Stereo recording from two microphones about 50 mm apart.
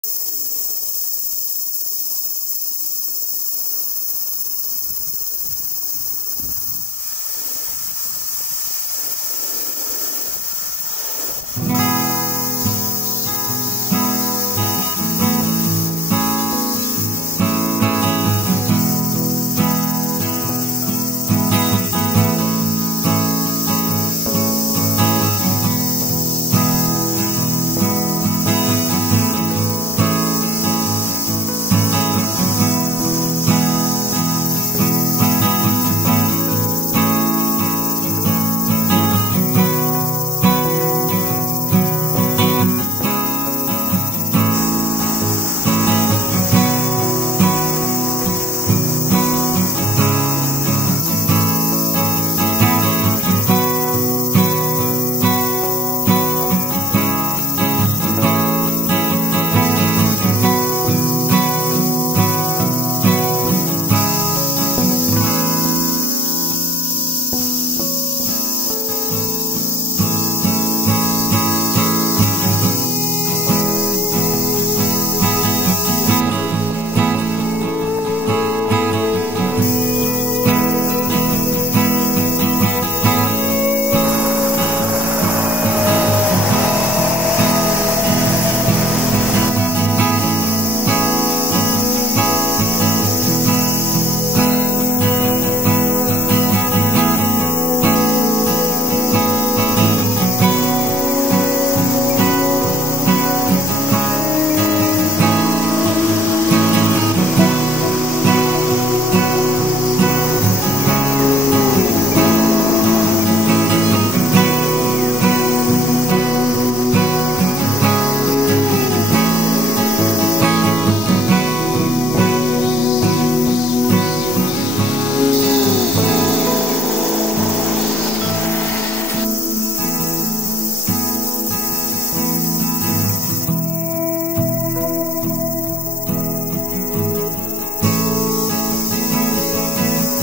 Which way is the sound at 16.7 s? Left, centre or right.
Right.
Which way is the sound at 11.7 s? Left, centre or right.
Right.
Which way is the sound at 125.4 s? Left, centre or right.
Centre.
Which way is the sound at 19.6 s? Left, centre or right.
Centre.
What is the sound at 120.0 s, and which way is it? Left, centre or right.
Music, centre.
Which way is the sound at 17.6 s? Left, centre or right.
Right.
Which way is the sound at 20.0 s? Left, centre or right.
Centre.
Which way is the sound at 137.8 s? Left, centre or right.
Right.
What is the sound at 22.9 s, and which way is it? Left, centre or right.
Music, centre.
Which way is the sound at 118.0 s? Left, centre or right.
Centre.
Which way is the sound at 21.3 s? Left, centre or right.
Right.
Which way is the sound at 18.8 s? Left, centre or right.
Centre.